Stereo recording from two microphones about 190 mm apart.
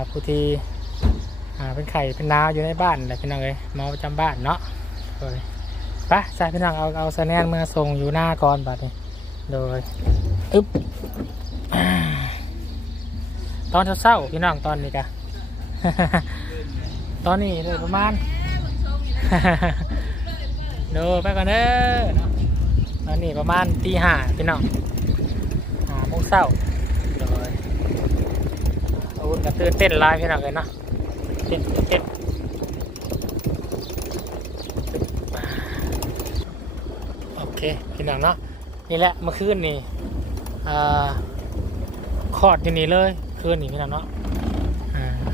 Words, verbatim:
ผู้ที่เป็นไข่เป็นนาวอยู่ในบ้านแต่พี่น้องเลยเมาประจำบ้านเนาะเลยปะใช่พี่น้องเอาเอาสแนนมาส่งอยู่หน้าก่อนบัดนี้โดยอึ๊บตอนเช้าๆพี่น้องตอนนี้กะ ตอนนี้เลยประมาณ ดูไปก่อนเด้อตอนนี้ประมาณตีห้าพี่น้องห้าโมงเช้าโดยอาวุธกระตือเต้นลายพี่น้องเลยเนาะเต้นเต้นโอเคพี่น้องเนาะนี่แหละเมื่อคืนนี่คอร์ดที่นี่เลยคืนนี่พี่น้องเนาะ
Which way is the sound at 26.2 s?
5° right (ahead or behind).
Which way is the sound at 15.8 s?
20° left (ahead or behind).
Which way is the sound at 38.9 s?
25° right (ahead or behind).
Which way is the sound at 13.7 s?
10° left (ahead or behind).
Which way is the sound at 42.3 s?
40° right (ahead or behind).